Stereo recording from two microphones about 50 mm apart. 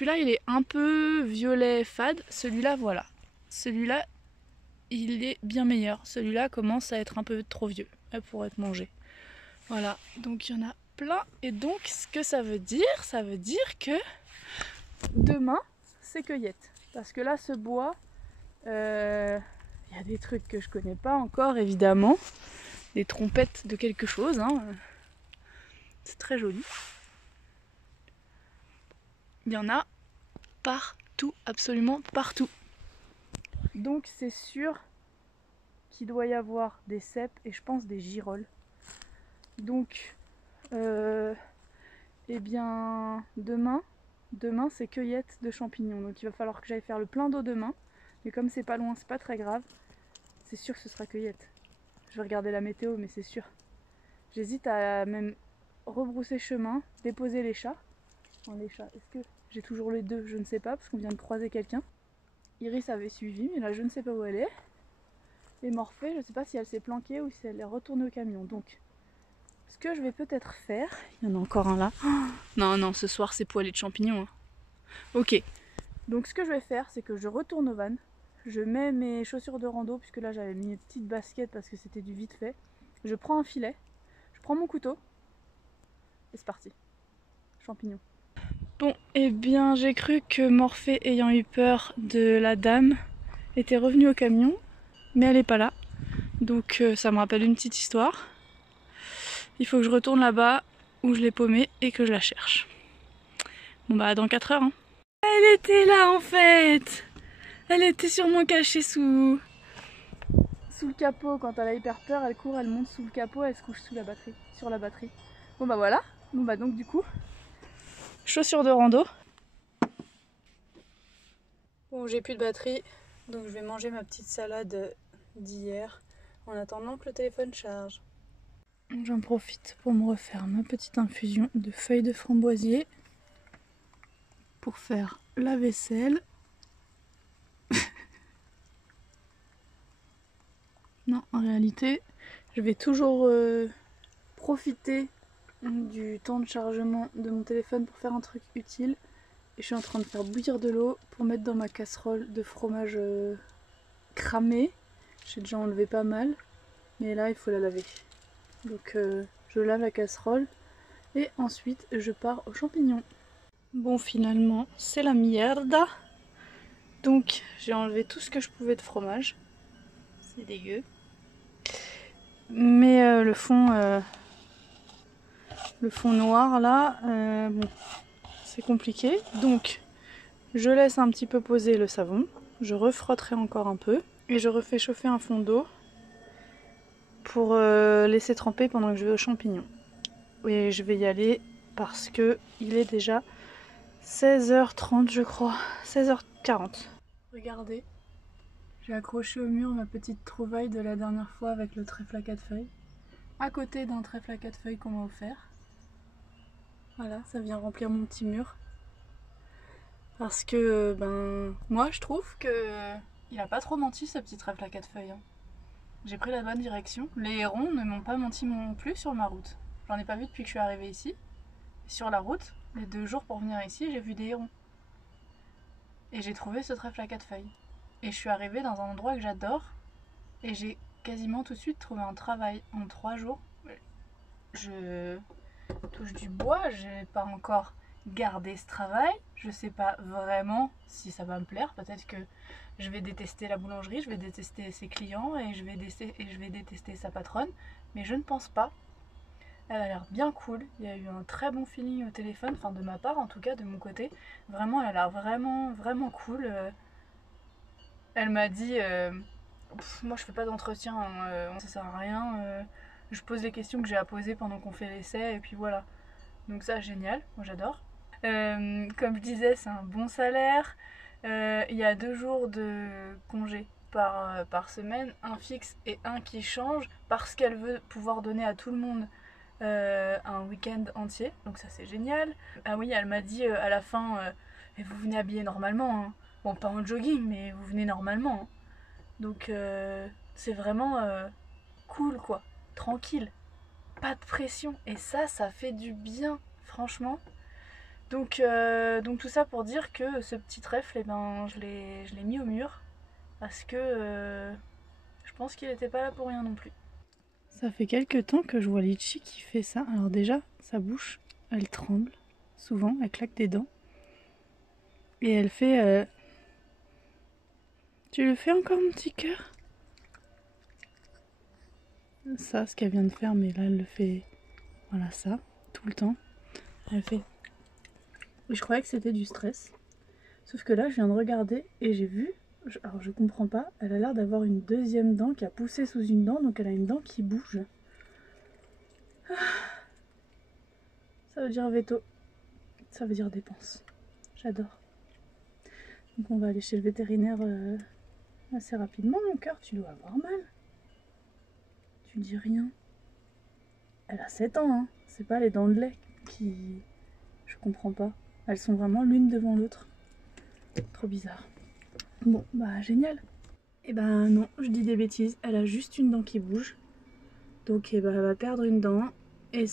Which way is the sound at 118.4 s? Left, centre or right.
Left.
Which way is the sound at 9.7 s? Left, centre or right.
Centre.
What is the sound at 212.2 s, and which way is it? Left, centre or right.
Speech, centre.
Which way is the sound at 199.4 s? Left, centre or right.
Centre.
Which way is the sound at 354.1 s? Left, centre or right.
Centre.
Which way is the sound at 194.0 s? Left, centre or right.
Centre.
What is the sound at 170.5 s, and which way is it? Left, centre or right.
A woman's voice, centre.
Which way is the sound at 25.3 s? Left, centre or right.
Right.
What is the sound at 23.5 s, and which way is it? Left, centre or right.
Speech, centre.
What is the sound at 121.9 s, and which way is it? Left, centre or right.
Speech, left.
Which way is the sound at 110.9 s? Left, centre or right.
Left.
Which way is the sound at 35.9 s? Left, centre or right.
Left.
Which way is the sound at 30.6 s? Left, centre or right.
Left.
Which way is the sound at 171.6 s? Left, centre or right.
Centre.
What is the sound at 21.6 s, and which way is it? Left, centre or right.
Speech, centre.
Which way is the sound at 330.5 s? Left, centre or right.
Centre.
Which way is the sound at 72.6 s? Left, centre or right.
Left.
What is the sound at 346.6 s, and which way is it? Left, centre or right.
A woman's voice, centre.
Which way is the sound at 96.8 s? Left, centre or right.
Centre.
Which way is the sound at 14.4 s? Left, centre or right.
Centre.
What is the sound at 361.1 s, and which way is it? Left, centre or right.
Speech, left.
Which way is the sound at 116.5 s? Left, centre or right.
Centre.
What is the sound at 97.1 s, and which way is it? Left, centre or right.
Speech, centre.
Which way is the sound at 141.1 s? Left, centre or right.
Centre.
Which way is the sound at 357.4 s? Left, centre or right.
Left.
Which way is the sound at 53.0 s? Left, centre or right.
Left.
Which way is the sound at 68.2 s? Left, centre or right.
Centre.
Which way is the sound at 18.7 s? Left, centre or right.
Left.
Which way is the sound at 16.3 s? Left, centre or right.
Centre.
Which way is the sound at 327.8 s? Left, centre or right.
Centre.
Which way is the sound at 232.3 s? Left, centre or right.
Centre.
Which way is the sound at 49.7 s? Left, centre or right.
Right.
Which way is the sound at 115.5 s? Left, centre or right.
Centre.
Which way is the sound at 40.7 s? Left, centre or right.
Left.